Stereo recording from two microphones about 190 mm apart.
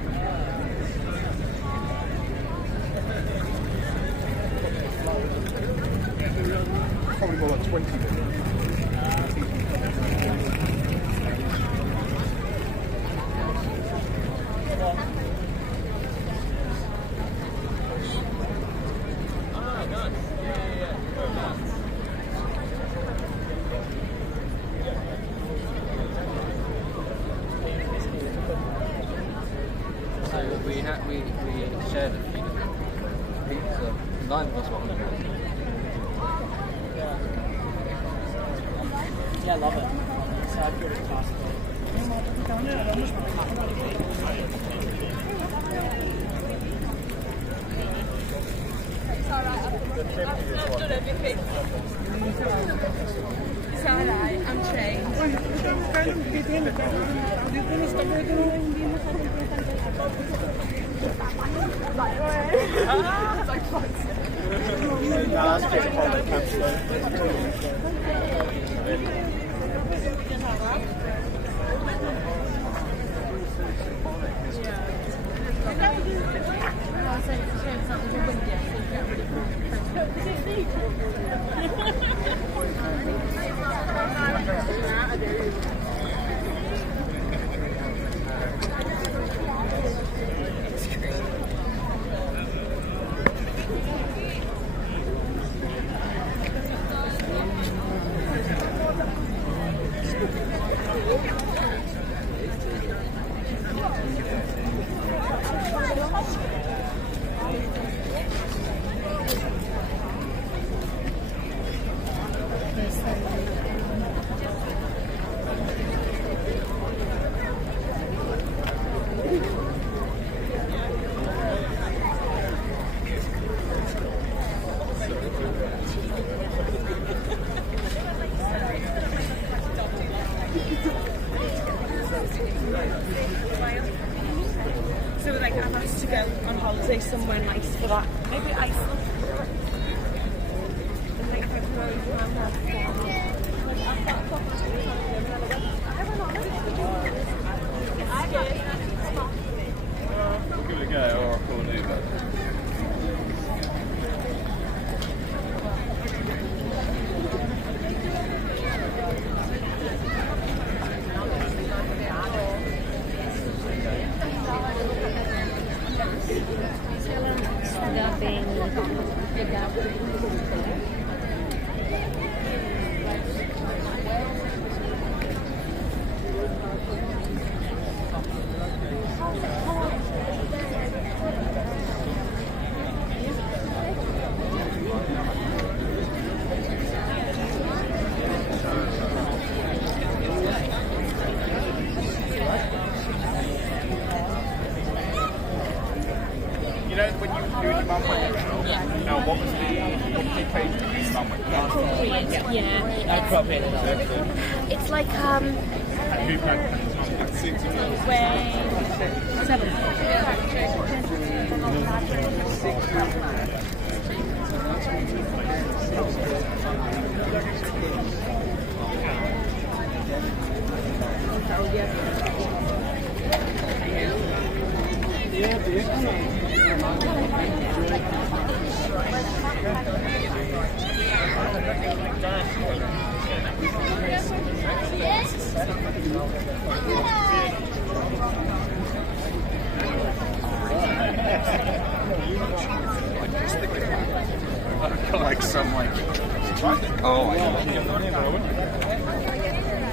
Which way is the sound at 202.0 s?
30° right (ahead or behind).